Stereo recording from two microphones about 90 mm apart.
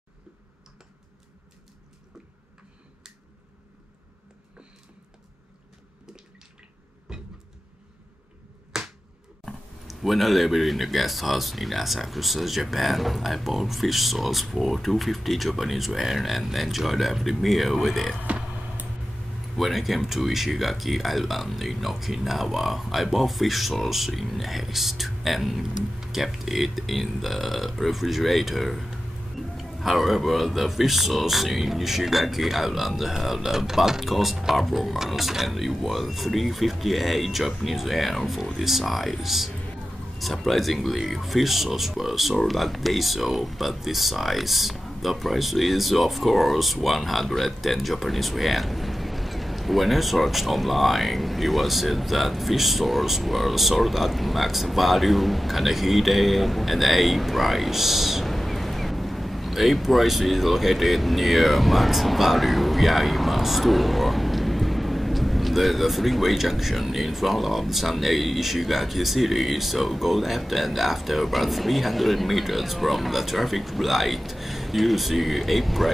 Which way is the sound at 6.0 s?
5° right (ahead or behind).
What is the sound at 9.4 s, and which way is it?
Speech, centre (ahead or behind).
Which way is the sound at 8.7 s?
5° right (ahead or behind).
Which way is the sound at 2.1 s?
5° right (ahead or behind).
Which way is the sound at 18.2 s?
15° right (ahead or behind).